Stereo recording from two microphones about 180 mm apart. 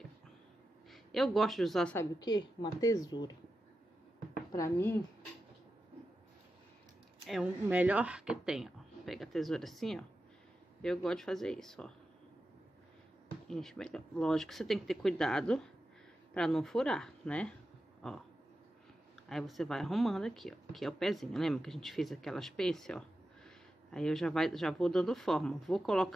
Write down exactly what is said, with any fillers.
Eu gosto de usar, sabe o quê? Uma tesoura. Pra mim, é o melhor que tem, ó. Pega a tesoura assim, ó. Eu gosto de fazer isso, ó. Enche melhor. Lógico que você tem que ter cuidado pra não furar, né? Ó. Aí você vai arrumando aqui, ó. Aqui é o pezinho, lembra que a gente fez aquelas pence, ó? Aí eu já, vai, já vou dando forma. Vou colocar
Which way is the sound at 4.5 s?
15° left (ahead or behind).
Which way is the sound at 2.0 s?
20° left (ahead or behind).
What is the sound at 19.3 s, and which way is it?
Speech, centre (ahead or behind).